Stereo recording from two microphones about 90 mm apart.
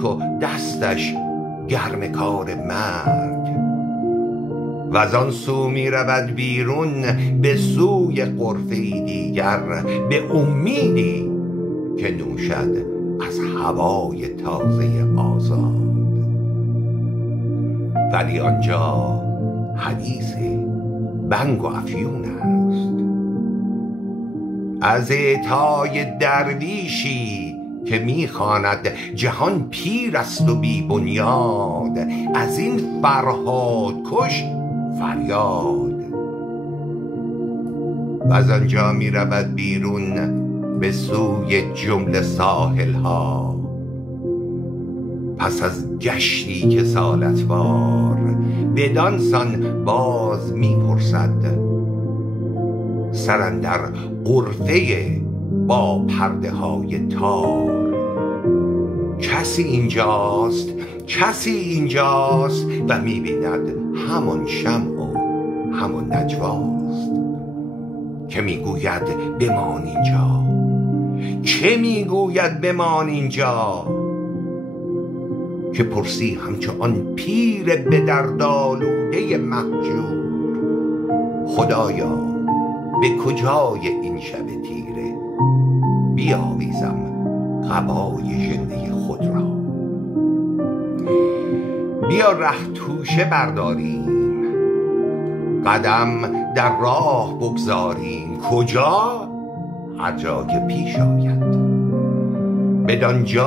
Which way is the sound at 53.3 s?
5° left (ahead or behind).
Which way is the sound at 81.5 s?
Centre (ahead or behind).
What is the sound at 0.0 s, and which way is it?
Speech, 5° left (ahead or behind).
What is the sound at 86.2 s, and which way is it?
Speech, 5° left (ahead or behind).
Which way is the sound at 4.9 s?
5° left (ahead or behind).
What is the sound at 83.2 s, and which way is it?
Speech, centre (ahead or behind).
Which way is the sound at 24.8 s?
5° left (ahead or behind).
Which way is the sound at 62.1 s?
Centre (ahead or behind).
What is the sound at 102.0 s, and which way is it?
Music, 15° right (ahead or behind).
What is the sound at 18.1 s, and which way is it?
Speech, centre (ahead or behind).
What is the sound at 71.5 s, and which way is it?
Speech, 15° left (ahead or behind).